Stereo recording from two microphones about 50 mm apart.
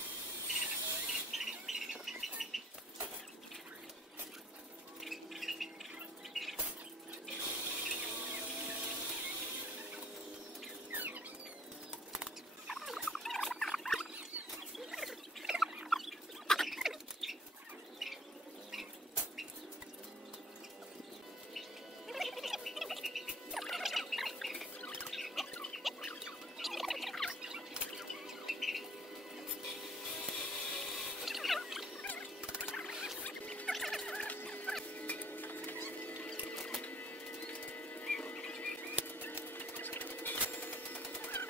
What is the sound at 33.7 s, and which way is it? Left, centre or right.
Rodents, centre.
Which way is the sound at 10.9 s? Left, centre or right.
Right.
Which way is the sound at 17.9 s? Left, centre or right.
Centre.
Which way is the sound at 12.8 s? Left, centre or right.
Centre.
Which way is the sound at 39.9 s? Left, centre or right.
Left.